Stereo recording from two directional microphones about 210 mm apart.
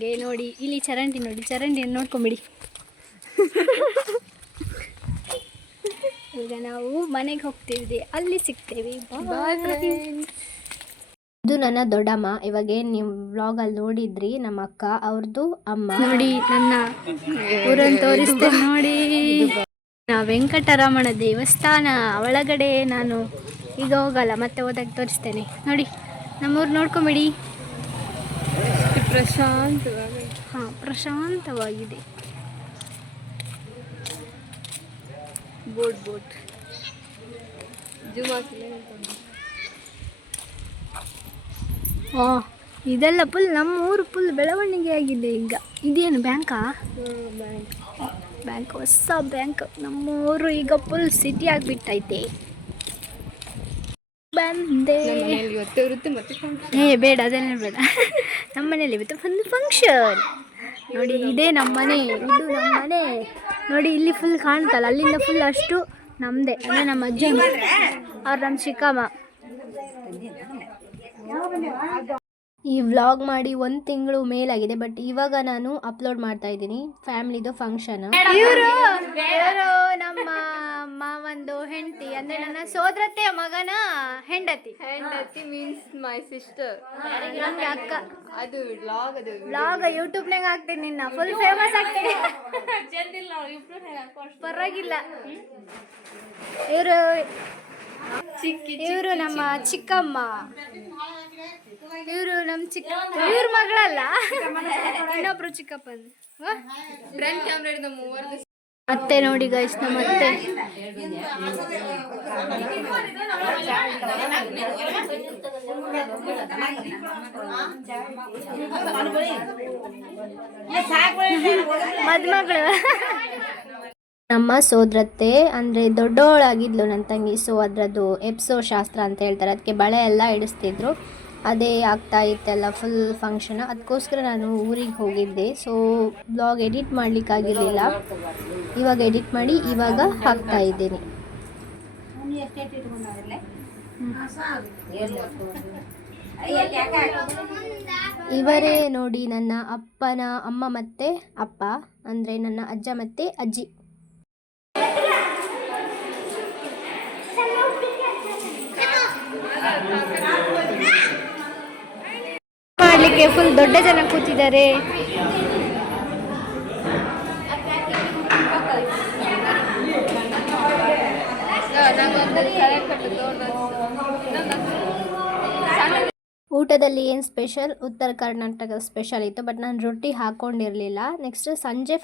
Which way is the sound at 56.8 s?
Centre (ahead or behind).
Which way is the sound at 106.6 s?
50° right (ahead or behind).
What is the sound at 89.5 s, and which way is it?
A woman's voice, 10° right (ahead or behind).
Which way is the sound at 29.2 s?
55° right (ahead or behind).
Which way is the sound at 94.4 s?
Centre (ahead or behind).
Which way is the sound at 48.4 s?
5° right (ahead or behind).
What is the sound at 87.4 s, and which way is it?
Speech, centre (ahead or behind).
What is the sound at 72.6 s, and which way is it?
Speech, 10° left (ahead or behind).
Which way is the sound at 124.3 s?
15° left (ahead or behind).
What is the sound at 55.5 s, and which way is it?
Speech, 40° right (ahead or behind).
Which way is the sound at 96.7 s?
20° right (ahead or behind).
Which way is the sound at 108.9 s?
5° left (ahead or behind).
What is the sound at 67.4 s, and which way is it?
A child's voice, 55° right (ahead or behind).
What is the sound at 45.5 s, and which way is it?
A woman's voice, 15° right (ahead or behind).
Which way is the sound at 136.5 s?
15° left (ahead or behind).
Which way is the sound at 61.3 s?
10° right (ahead or behind).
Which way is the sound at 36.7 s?
55° right (ahead or behind).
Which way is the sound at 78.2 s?
5° left (ahead or behind).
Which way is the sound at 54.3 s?
10° left (ahead or behind).